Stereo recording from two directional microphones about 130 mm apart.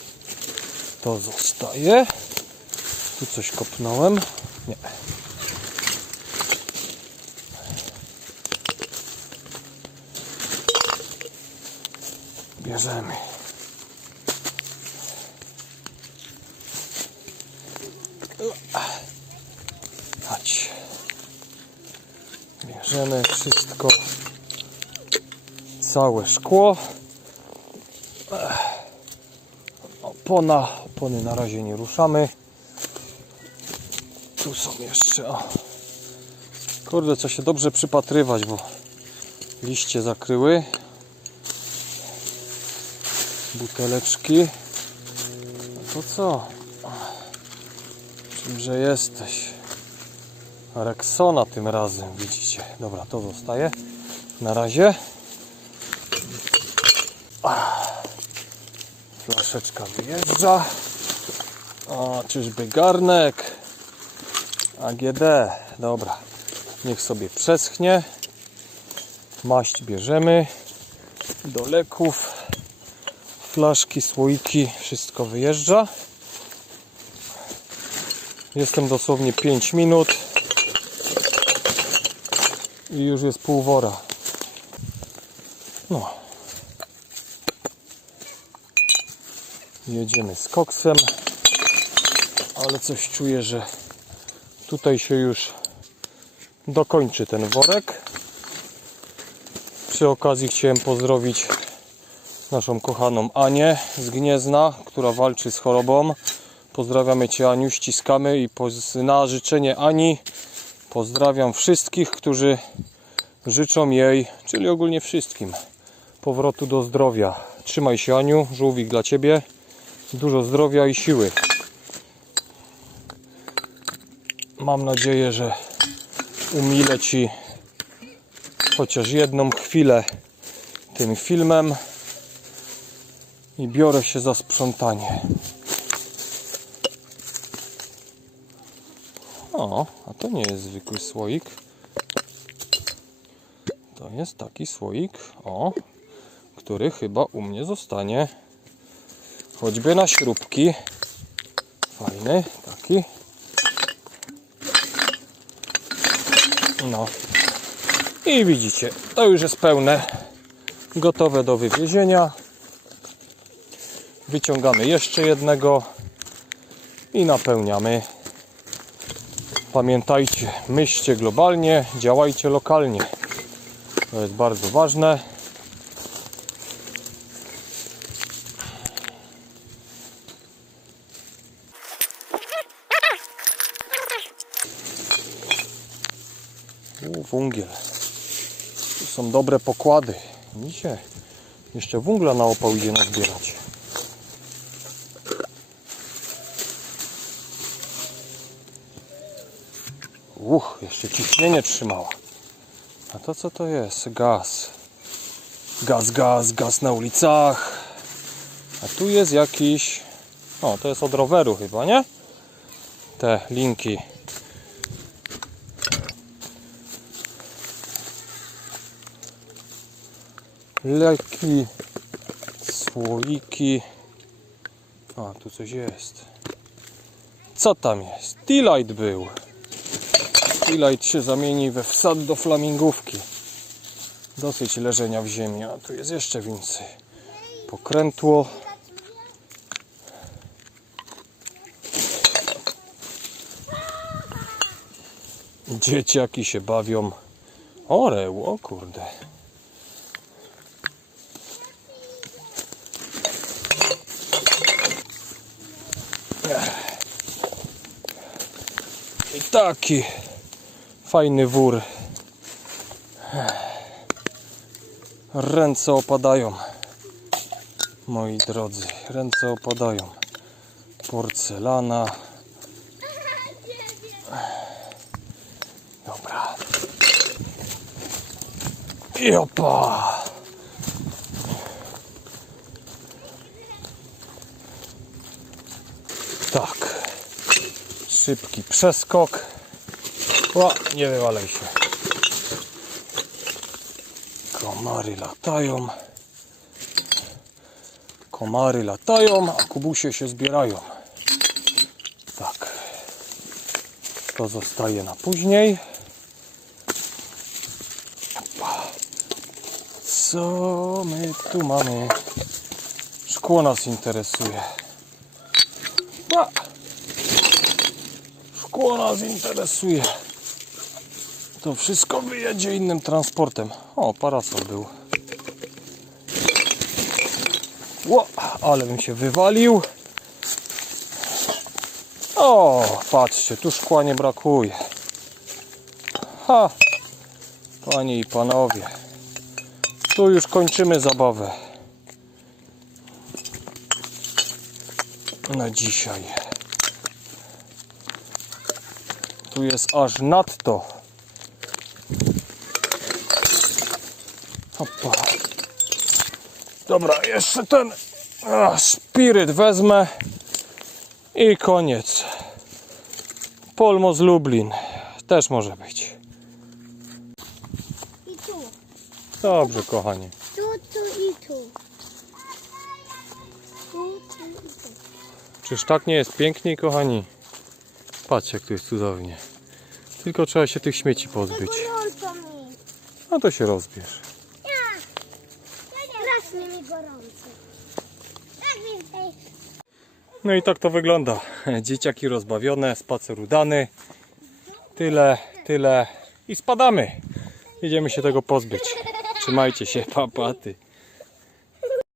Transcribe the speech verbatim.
To zostaje. Tu coś kopnąłem. Nie. Bierzemy. Chodź. Bierzemy wszystko. Całe szkło. Opona. Opony na razie nie ruszamy. Tu są jeszcze. O. Kurde, trzeba się dobrze przypatrywać, bo liście zakryły. Buteleczki. A to co? Czymże jesteś? Rexona tym razem, widzicie. Dobra, to zostaje. Na razie. Flaszeczka wyjeżdża. O, czyżby garnek? A G D. Dobra. Niech sobie przeschnie. Maść bierzemy. Do leków. Flaszki, słoiki. Wszystko wyjeżdża. Jestem dosłownie pięć minut. I już jest pół wora. No. Jedziemy z koksem. Ale coś czuję, że tutaj się już dokończy ten worek. Przy okazji chciałem pozdrowić naszą kochaną Anię z Gniezna, która walczy z chorobą. Pozdrawiamy Cię, Aniu, ściskamy i na życzenie Ani pozdrawiam wszystkich, którzy życzą jej, czyli ogólnie wszystkim, powrotu do zdrowia. Trzymaj się, Aniu, żółwik dla Ciebie. Dużo zdrowia i siły. Mam nadzieję, że umilę Ci chociaż jedną chwilę tym filmem i biorę się za sprzątanie. O, a to nie jest zwykły słoik. To jest taki słoik, o, który chyba u mnie zostanie. Choćby na śrubki. Fajny, taki. No. I widzicie, to już jest pełne. Gotowe do wywiezienia. Wyciągamy jeszcze jednego i napełniamy. Pamiętajcie, myślcie globalnie, działajcie lokalnie. To jest bardzo ważne. U, węgiel. Tu są dobre pokłady. Widzicie? Jeszcze węgla na opał idzie nazbierać. Uch, jeszcze ciśnienie trzymała. A to co to jest? Gaz. Gaz, gaz, gaz na ulicach. A tu jest jakiś... O, to jest od roweru chyba, nie? te linki leki, słoiki. A, tu coś jest. Co tam jest? Tealight był. Tealight się zamieni we wsad do flamingówki. Dosyć leżenia w ziemi. A tu jest jeszcze więcej. Pokrętło. Dzieciaki się bawią. Oreł, o kurde. I taki fajny wór. Ręce opadają, moi drodzy. Ręce opadają. Porcelana. Dobra. I opa. Tak. Szybki przeskok. O, nie wywalaj się. Komary latają. Komary latają, a kubusie się zbierają. Tak. To zostaje na później. Co my tu mamy? Szkło nas interesuje. A! Szkło nas interesuje. To wszystko wyjedzie innym transportem. O, parasol był. Ło, ale bym się wywalił. O, patrzcie, tu szkła nie brakuje. Ha! Panie i panowie. Tu już kończymy zabawę. Na dzisiaj. Tu jest aż nadto. Opa. Dobra, jeszcze ten a, spiryt wezmę i koniec. Polmo z Lublin też może być. I tu. Dobrze, kochanie. Tu, tu i tu. Tu, tu i tu. Czyż tak nie jest piękniej, kochani? Patrzcie, jak tu jest cudownie. Tylko trzeba się tych śmieci pozbyć. No to się rozbierz. No i tak to wygląda. Dzieciaki rozbawione, spacer udany. Tyle, tyle i spadamy. Idziemy się tego pozbyć. Trzymajcie się, papaty.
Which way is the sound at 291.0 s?
5° right (ahead or behind).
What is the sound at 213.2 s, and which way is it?
Speech, centre (ahead or behind).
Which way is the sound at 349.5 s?
Centre (ahead or behind).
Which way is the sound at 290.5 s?
30° right (ahead or behind).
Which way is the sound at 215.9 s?
5° right (ahead or behind).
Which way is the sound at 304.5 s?
10° left (ahead or behind).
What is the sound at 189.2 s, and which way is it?
Speech, 5° left (ahead or behind).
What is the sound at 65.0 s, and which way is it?
Speech, 10° left (ahead or behind).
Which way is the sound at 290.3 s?
45° right (ahead or behind).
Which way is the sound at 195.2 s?
25° right (ahead or behind).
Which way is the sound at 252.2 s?
20° right (ahead or behind).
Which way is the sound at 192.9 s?
25° right (ahead or behind).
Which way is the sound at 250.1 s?
10° right (ahead or behind).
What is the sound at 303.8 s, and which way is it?
Walk, centre (ahead or behind).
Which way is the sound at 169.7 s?
Centre (ahead or behind).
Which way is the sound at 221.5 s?
25° right (ahead or behind).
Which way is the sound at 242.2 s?
30° left (ahead or behind).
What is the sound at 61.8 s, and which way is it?
Speech, 10° left (ahead or behind).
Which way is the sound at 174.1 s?
10° right (ahead or behind).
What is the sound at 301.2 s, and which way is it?
Clink, 80° right.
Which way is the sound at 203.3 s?
Centre (ahead or behind).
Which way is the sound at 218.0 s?
5° right (ahead or behind).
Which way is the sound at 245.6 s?
20° right (ahead or behind).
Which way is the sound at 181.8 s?
Centre (ahead or behind).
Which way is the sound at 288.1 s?
10° left (ahead or behind).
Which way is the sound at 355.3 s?
50° right (ahead or behind).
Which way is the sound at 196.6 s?
Centre (ahead or behind).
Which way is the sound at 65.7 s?
Centre (ahead or behind).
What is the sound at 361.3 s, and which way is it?
Bow-wow, 5° right (ahead or behind).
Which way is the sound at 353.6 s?
25° right (ahead or behind).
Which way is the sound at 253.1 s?
15° right (ahead or behind).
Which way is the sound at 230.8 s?
Centre (ahead or behind).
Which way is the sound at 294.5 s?
15° left (ahead or behind).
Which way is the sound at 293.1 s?
45° right (ahead or behind).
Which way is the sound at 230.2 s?
35° left (ahead or behind).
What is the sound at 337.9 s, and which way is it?
Speech, centre (ahead or behind).